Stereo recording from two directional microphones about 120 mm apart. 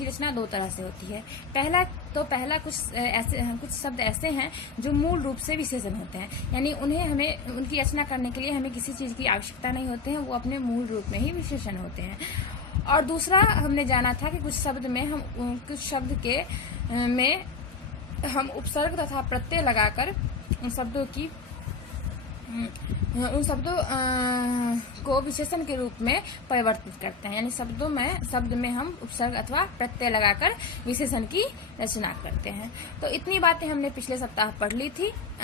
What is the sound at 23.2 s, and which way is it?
A woman's voice, 40° left (ahead or behind).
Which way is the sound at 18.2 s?
45° left (ahead or behind).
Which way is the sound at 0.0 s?
40° left (ahead or behind).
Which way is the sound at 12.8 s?
40° left (ahead or behind).